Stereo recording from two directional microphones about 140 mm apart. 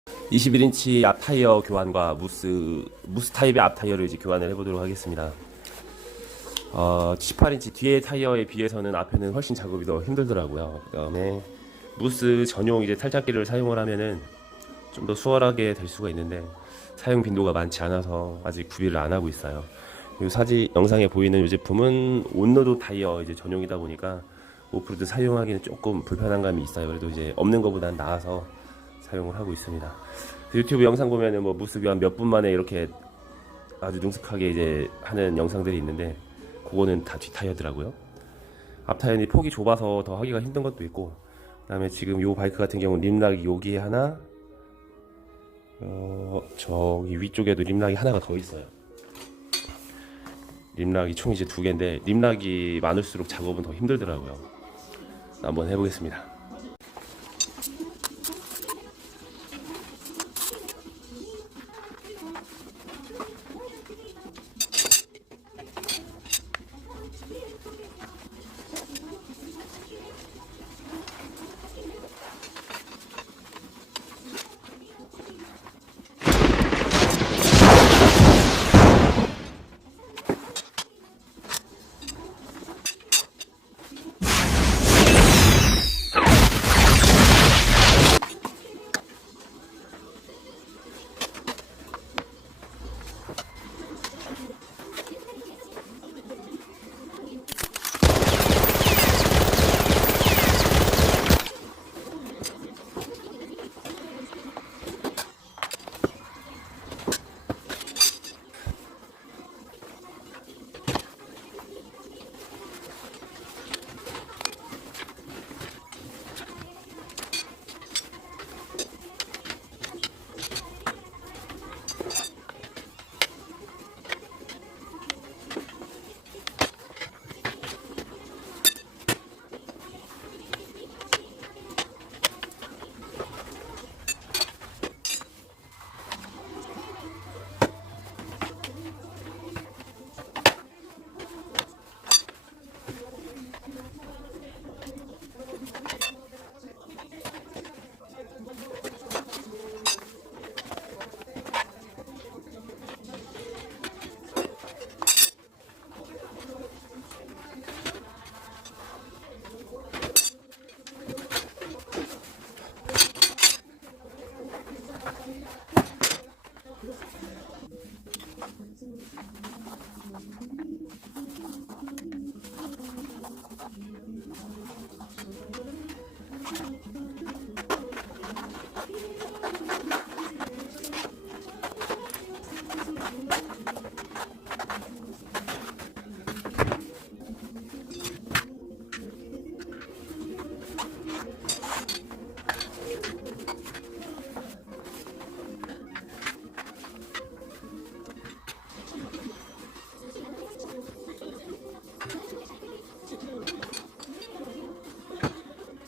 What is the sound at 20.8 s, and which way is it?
Speech, 60° right (ahead or behind).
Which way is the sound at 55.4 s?
5° right (ahead or behind).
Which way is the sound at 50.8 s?
Centre (ahead or behind).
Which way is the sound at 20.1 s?
25° right (ahead or behind).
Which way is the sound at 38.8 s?
25° right (ahead or behind).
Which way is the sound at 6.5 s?
30° right (ahead or behind).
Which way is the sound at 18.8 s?
5° right (ahead or behind).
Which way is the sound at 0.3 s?
25° right (ahead or behind).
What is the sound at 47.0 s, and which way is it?
Speech, 15° right (ahead or behind).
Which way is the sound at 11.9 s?
Centre (ahead or behind).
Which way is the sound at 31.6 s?
15° right (ahead or behind).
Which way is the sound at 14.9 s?
Centre (ahead or behind).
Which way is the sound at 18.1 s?
15° right (ahead or behind).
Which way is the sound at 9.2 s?
25° right (ahead or behind).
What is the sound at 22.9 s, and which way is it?
Speech, 10° right (ahead or behind).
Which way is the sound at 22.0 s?
35° right (ahead or behind).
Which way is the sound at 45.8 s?
90° right.